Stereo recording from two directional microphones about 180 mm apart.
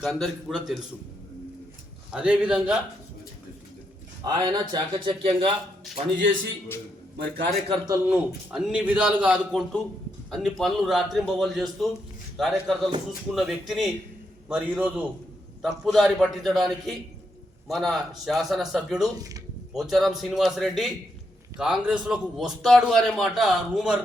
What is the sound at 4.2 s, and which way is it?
Speech, 20° right (ahead or behind).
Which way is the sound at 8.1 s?
5° right (ahead or behind).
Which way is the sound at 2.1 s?
5° right (ahead or behind).